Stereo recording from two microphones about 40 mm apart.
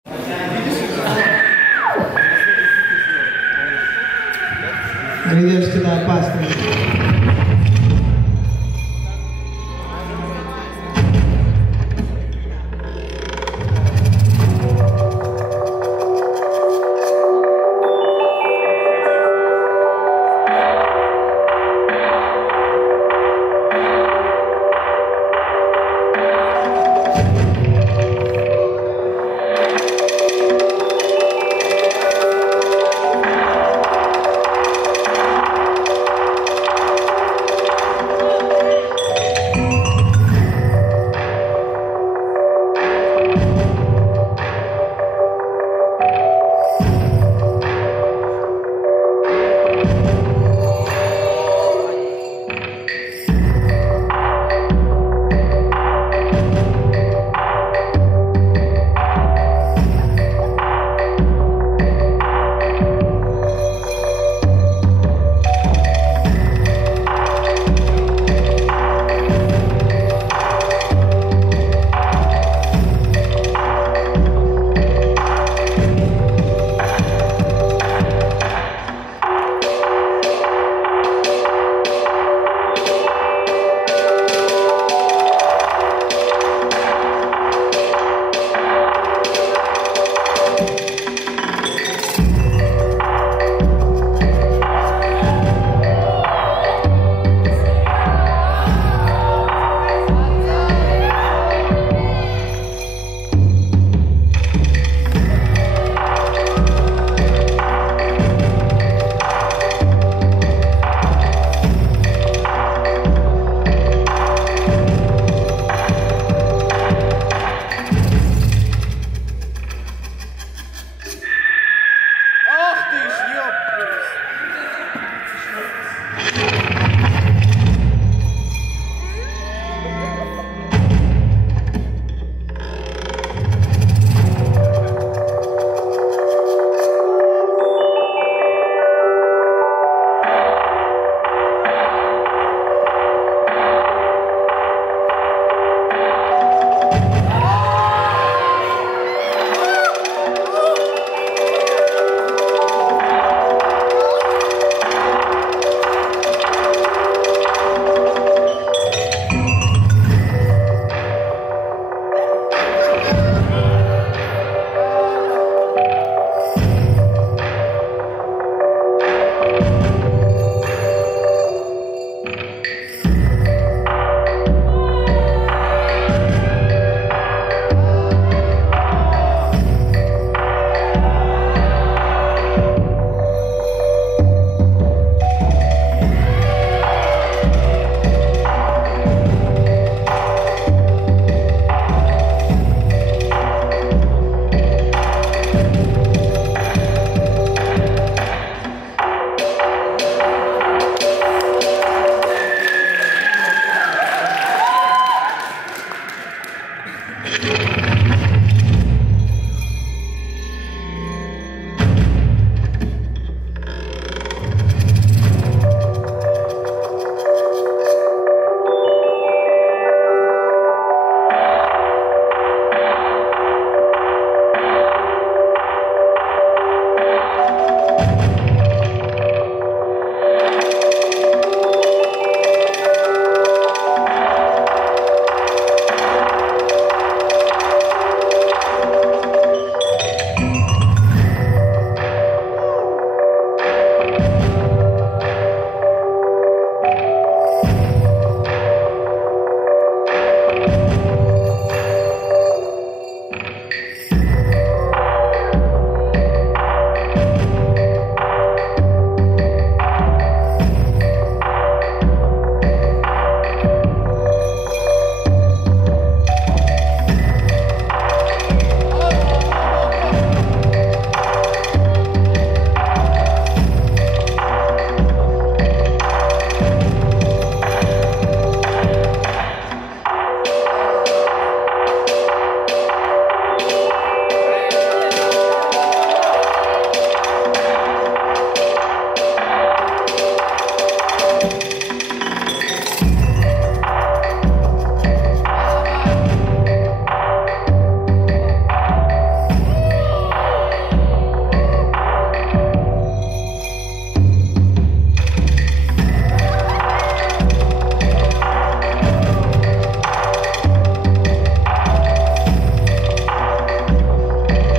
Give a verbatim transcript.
Придешь, когда опасно.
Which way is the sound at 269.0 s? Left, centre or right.
Right.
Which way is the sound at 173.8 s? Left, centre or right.
Right.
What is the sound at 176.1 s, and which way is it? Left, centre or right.
Music, right.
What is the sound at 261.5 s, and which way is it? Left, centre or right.
Music, right.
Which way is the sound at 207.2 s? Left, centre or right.
Right.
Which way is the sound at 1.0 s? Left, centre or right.
Right.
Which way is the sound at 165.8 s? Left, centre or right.
Right.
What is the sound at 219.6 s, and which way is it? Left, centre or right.
Music, centre.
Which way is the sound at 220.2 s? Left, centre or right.
Right.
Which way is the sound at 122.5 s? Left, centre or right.
Left.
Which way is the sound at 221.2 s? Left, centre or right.
Centre.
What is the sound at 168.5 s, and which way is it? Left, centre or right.
Music, right.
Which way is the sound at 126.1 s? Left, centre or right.
Right.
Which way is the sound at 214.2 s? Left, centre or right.
Right.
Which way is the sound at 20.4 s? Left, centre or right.
Right.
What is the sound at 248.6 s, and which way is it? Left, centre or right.
Music, right.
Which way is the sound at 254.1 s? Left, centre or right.
Right.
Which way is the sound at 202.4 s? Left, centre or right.
Centre.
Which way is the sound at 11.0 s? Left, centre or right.
Right.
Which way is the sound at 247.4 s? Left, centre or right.
Right.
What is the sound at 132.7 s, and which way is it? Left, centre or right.
Vehicle, right.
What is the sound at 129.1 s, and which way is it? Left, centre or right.
Music, right.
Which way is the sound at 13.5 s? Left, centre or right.
Right.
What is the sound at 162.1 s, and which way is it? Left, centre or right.
Music, right.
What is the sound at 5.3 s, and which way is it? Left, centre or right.
A man's voice, right.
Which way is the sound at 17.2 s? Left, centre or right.
Centre.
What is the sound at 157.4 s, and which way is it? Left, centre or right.
Music, right.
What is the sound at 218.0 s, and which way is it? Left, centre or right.
Music, centre.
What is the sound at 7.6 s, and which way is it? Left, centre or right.
Music, right.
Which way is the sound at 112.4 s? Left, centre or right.
Right.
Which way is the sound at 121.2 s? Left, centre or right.
Centre.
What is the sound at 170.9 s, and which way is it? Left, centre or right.
Music, right.